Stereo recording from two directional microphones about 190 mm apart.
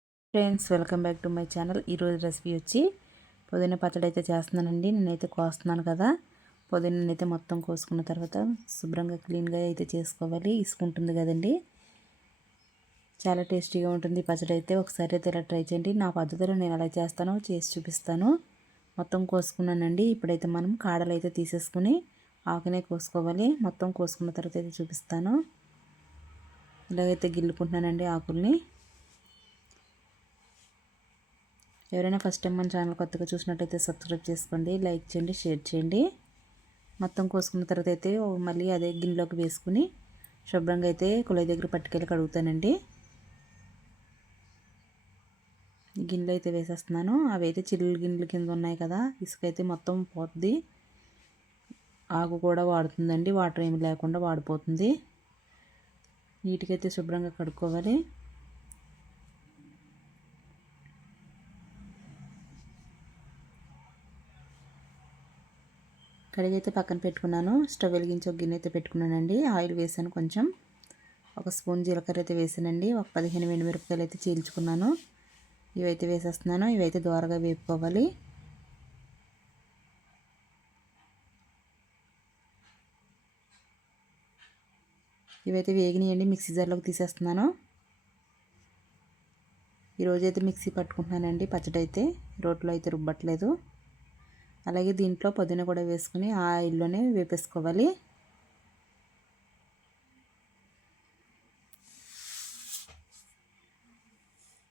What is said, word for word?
Friends welcome back to my channel. ఈరోజు recipe వచ్చి పుదీనా పచ్చడి అయితే చేస్తున్నానండి. నేనైతే కోస్తున్నాను కదా, పుదీనాని అయితే మొత్తం కోసుకున్న తర్వాత శుభ్రంగా క్లీన్గా అయితే చేసుకోవాలి. ఇసుకుంటుంది కదండి, చాలా టేస్టీగా ఉంటుంది పచ్చడి అయితే. ఒకసారి అయితే ఇలా ట్రై చేయండి. నా పద్ధతిలో నేను ఎలా చేస్తానో చేసి చూపిస్తాను. మొత్తం కోసుకున్నానండి. ఇప్పుడైతే మనం కాడలు అయితే తీసేసుకుని ఆకునే కోసుకోవాలి. మొత్తం కోసుకున్న తర్వాత అయితే చూపిస్తాను. ఇలాగైతే గిల్లుకుంటున్నానండి ఆకుల్ని. ఎవరైనా ఫస్ట్ టైం మన ఛానల్ కొత్తగా చూసినట్టయితే సబ్స్క్రైబ్ చేసుకోండి, లైక్ చేయండి, షేర్ చేయండి. మొత్తం కోసుకున్న తర్వాత అయితే మళ్ళీ అదే గిన్నెలోకి వేసుకుని శుభ్రంగా అయితే కుళాయి దగ్గర పట్టుకెళ్ళి కడుగుతానండి. గిన్నెలో అయితే వేసేస్తున్నాను. అవి అయితే చిల్లు గిన్నెల కింద ఉన్నాయి కదా, ఇసుక అయితే మొత్తం పోతుంది. ఆకు కూడా వాడుతుందండి, వాటర్ ఏమి లేకుండా వాడిపోతుంది. నీట్గా అయితే శుభ్రంగా కడుక్కోవాలి. కడిగి అయితే పక్కన పెట్టుకున్నాను. స్టవ్ వెలిగించి ఒక గిన్నె అయితే పెట్టుకున్నానండి. ఆయిల్ వేసాను, కొంచెం ఒక స్పూన్ జీలకర్ర అయితే వేసానండి. ఒక పదిహేను ఎండుమిరపకాయలు అయితే చీల్చుకున్నాను. ఇవైతే వేసేస్తున్నాను. ఇవైతే దోరగా వేపుకోవాలి. ఇవైతే వేగినాయండి. మిక్సీ జార్లోకి తీసేస్తున్నాను. ఈరోజైతే మిక్సీ పట్టుకుంటున్నానండి. పచ్చడి అయితే రోట్లో అయితే రుబ్బట్లేదు. అలాగే దీంట్లో పుదీనా కూడా వేసుకుని ఆ ఆయిల్లోనే వేపేసుకోవాలి.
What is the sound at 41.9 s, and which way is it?
Speech, 15° right (ahead or behind).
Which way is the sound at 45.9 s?
15° right (ahead or behind).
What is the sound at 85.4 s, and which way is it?
Speech, 15° right (ahead or behind).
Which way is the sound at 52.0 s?
15° right (ahead or behind).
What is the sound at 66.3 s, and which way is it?
Speech, 15° right (ahead or behind).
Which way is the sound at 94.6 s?
15° right (ahead or behind).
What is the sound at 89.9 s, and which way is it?
Speech, 15° right (ahead or behind).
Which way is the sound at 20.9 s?
15° right (ahead or behind).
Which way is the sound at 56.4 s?
15° right (ahead or behind).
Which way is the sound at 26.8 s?
15° right (ahead or behind).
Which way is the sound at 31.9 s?
15° right (ahead or behind).